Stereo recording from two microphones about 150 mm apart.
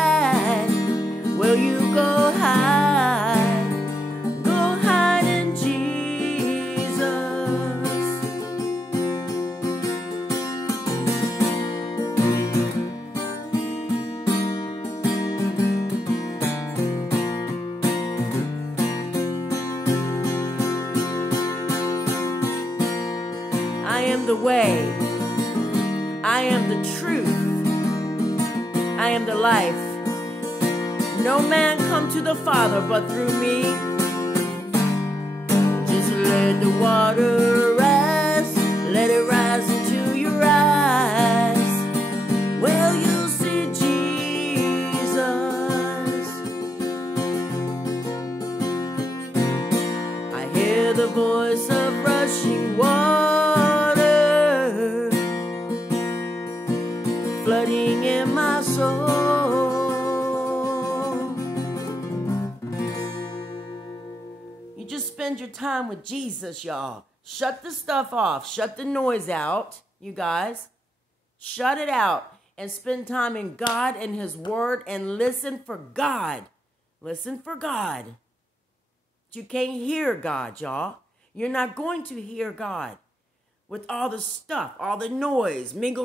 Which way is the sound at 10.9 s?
20° left (ahead or behind).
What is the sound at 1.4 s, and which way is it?
Music, 5° left (ahead or behind).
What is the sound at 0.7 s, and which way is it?
Music, 25° left (ahead or behind).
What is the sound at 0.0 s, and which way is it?
Music, 5° left (ahead or behind).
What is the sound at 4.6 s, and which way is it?
Music, 10° left (ahead or behind).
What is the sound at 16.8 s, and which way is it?
Music, 20° left (ahead or behind).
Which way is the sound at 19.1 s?
20° left (ahead or behind).